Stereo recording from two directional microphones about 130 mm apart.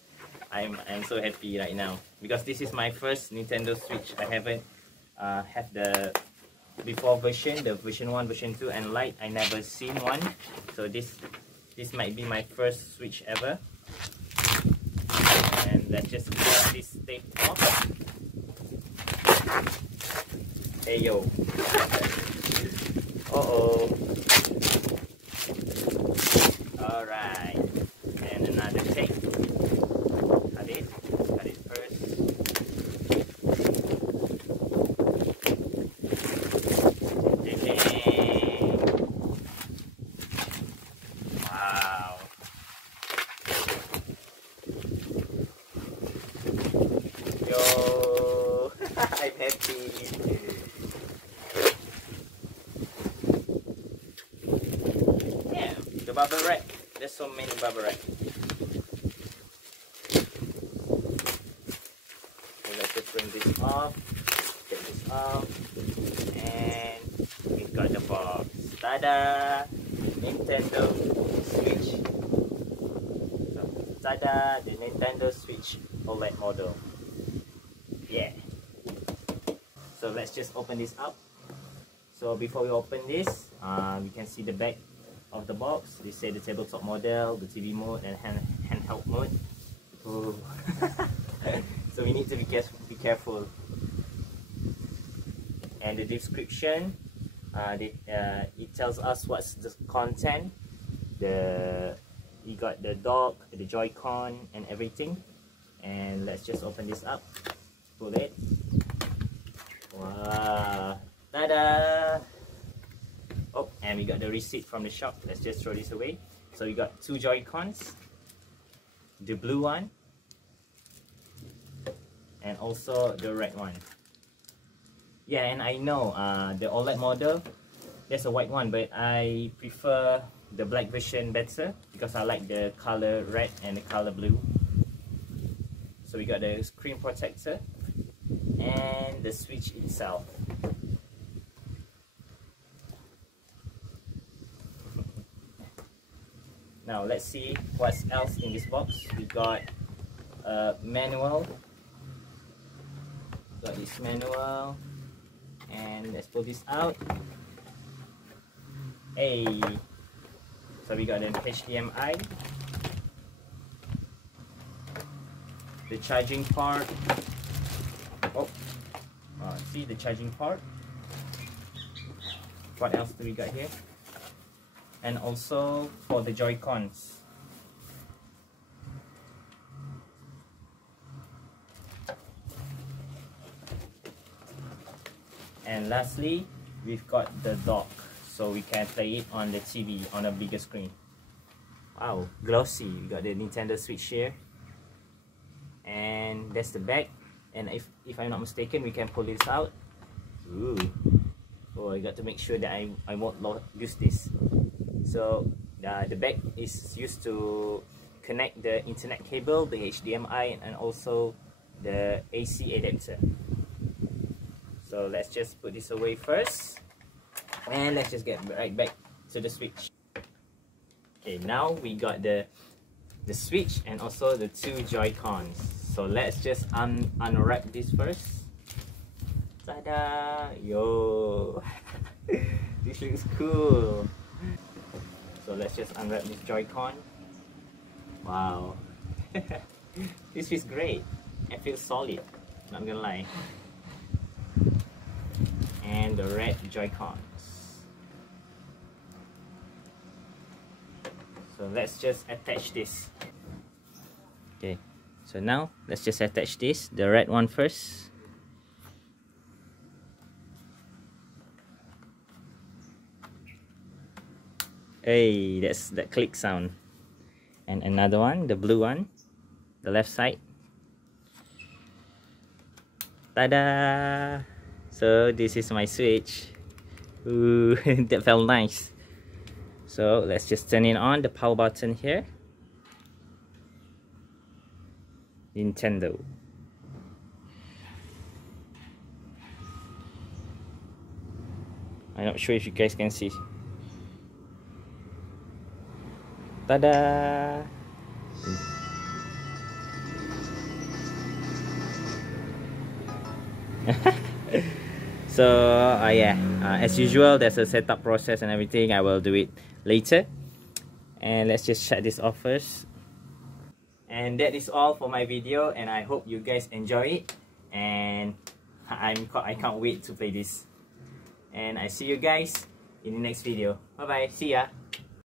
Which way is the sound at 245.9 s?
5° left (ahead or behind).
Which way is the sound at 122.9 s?
Centre (ahead or behind).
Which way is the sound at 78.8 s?
20° left (ahead or behind).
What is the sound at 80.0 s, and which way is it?
Speech, 25° left (ahead or behind).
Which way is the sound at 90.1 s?
20° left (ahead or behind).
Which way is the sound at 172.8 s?
20° left (ahead or behind).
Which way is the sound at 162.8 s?
10° left (ahead or behind).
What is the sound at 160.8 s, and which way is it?
Speech, 25° left (ahead or behind).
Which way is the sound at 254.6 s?
5° left (ahead or behind).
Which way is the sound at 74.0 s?
25° left (ahead or behind).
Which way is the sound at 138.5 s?
25° left (ahead or behind).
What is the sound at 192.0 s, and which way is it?
Speech, 25° left (ahead or behind).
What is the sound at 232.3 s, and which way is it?
Speech, 5° left (ahead or behind).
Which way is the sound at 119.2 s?
25° left (ahead or behind).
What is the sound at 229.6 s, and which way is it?
Speech, 15° left (ahead or behind).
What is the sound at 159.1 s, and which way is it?
Speech, 25° left (ahead or behind).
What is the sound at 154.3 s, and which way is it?
Speech, 35° left (ahead or behind).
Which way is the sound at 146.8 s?
25° left (ahead or behind).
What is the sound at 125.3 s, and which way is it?
Speech, 25° left (ahead or behind).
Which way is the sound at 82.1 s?
20° left (ahead or behind).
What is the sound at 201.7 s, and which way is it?
Speech, 30° left (ahead or behind).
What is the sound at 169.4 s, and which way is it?
Speech, 25° left (ahead or behind).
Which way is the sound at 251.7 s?
10° left (ahead or behind).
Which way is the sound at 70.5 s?
30° left (ahead or behind).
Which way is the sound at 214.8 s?
20° left (ahead or behind).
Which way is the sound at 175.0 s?
25° left (ahead or behind).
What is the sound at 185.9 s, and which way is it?
Speech, 20° left (ahead or behind).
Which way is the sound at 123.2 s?
25° left (ahead or behind).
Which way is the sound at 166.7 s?
Centre (ahead or behind).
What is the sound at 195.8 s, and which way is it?
Speech, 25° left (ahead or behind).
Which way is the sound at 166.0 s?
20° left (ahead or behind).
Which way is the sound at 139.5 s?
25° left (ahead or behind).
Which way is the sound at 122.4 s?
20° left (ahead or behind).